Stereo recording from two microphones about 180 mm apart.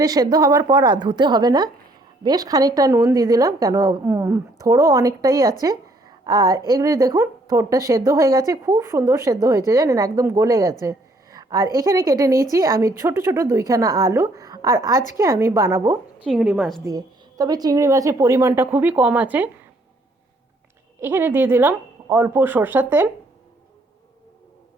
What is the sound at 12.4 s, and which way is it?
A woman's voice, 20° right (ahead or behind).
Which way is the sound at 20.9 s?
10° right (ahead or behind).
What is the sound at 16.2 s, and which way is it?
A woman's voice, centre (ahead or behind).